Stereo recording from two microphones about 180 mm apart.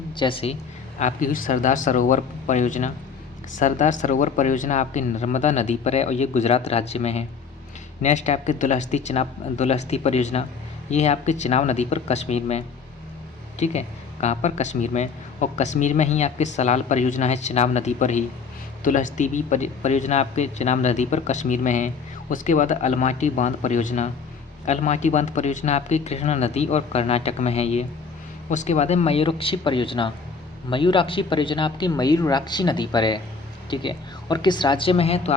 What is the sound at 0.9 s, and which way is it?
Speech, 45° left (ahead or behind).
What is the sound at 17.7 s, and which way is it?
Speech, 40° left (ahead or behind).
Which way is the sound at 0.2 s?
30° left (ahead or behind).